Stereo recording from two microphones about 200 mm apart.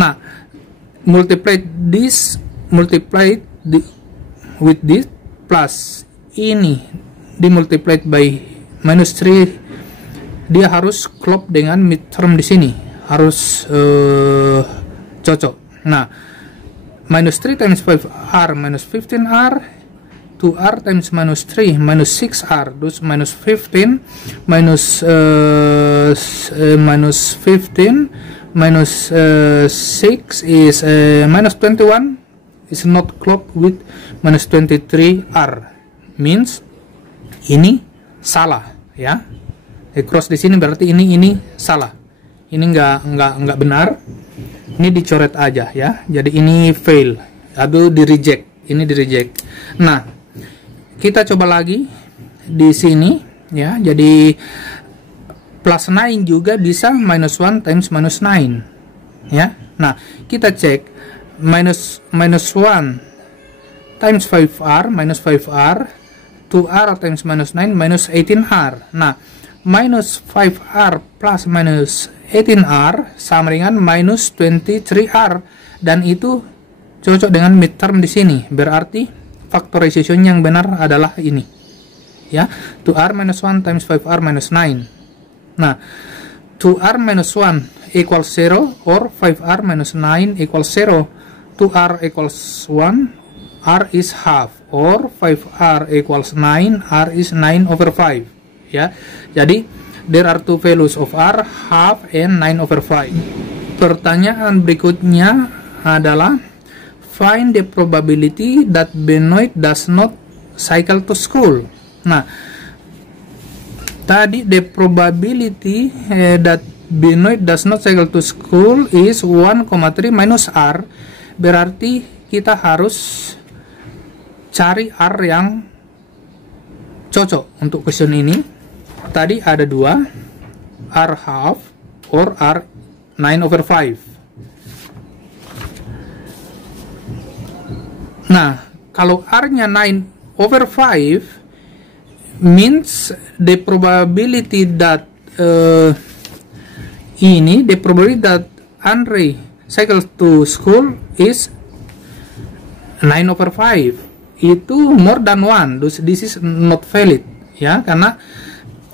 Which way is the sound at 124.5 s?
60° left (ahead or behind).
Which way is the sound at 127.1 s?
55° left (ahead or behind).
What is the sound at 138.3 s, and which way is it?
A woman's voice, 60° left (ahead or behind).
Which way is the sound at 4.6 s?
60° left (ahead or behind).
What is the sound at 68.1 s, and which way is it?
Speech, 60° left (ahead or behind).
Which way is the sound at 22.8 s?
60° left (ahead or behind).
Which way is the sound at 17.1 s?
60° left (ahead or behind).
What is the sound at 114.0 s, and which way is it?
Speech, 60° left (ahead or behind).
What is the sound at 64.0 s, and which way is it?
Speech, 60° left (ahead or behind).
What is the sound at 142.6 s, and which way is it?
Speech, 60° left (ahead or behind).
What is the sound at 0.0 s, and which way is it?
Speech, 60° left (ahead or behind).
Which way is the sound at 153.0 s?
55° left (ahead or behind).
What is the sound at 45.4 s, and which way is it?
Speech, 55° left (ahead or behind).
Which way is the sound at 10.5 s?
60° left (ahead or behind).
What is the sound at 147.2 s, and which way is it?
Speech, 65° left (ahead or behind).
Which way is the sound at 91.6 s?
60° left (ahead or behind).